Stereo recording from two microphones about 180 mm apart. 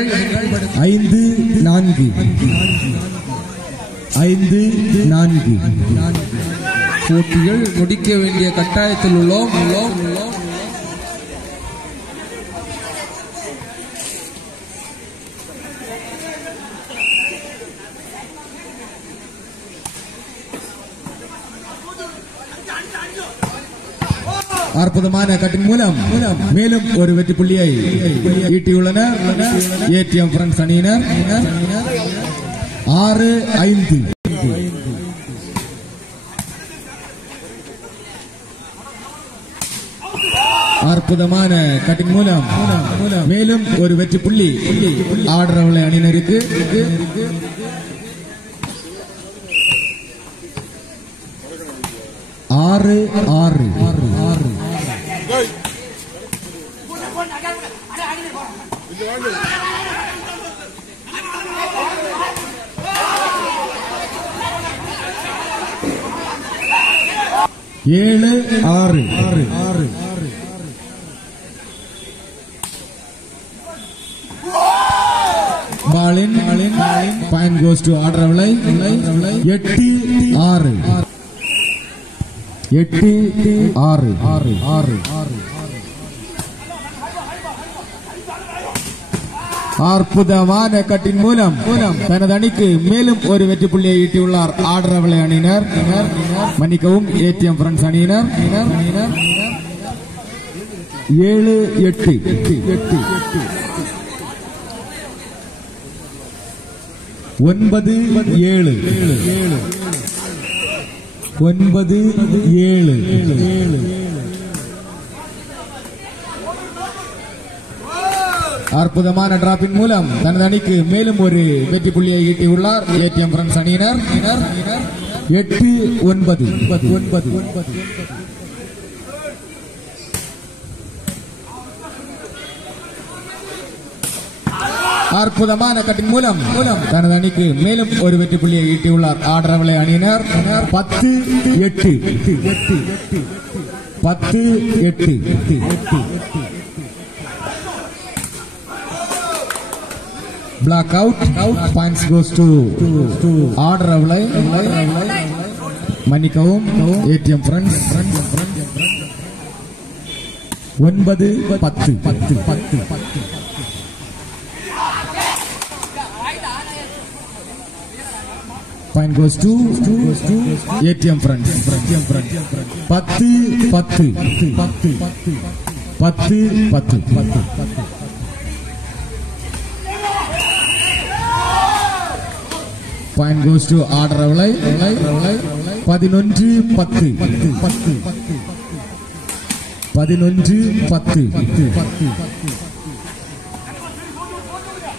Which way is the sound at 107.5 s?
30° left (ahead or behind).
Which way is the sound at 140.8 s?
25° left (ahead or behind).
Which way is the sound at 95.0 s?
5° right (ahead or behind).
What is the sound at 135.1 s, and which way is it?
A man's voice, 35° left (ahead or behind).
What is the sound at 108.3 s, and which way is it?
Speech, 35° left (ahead or behind).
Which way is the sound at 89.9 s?
20° left (ahead or behind).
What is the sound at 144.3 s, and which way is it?
A man's voice, 35° left (ahead or behind).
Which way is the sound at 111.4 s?
35° left (ahead or behind).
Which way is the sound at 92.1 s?
5° right (ahead or behind).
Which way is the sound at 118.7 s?
40° left (ahead or behind).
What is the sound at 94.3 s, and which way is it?
A man's voice, 20° left (ahead or behind).